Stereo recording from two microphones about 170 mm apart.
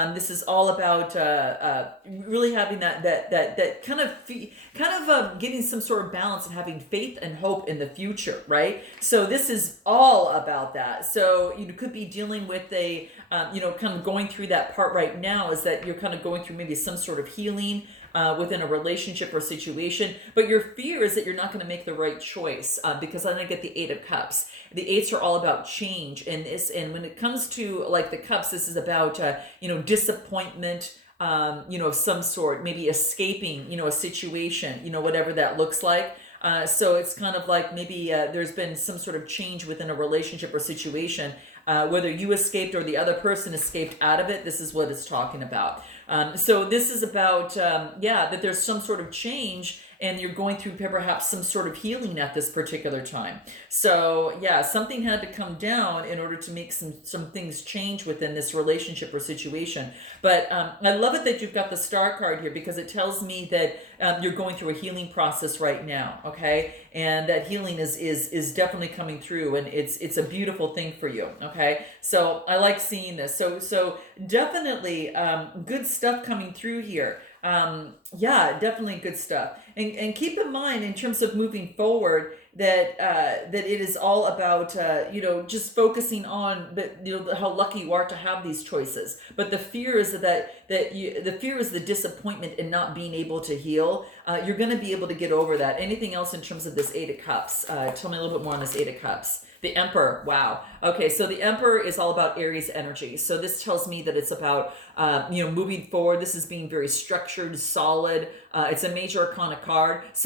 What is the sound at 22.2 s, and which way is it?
A woman's voice, 40° right (ahead or behind).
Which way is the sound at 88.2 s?
40° right (ahead or behind).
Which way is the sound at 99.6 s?
40° right (ahead or behind).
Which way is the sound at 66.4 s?
45° right (ahead or behind).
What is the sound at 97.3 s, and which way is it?
Speech, 40° right (ahead or behind).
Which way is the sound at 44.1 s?
40° right (ahead or behind).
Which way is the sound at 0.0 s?
45° right (ahead or behind).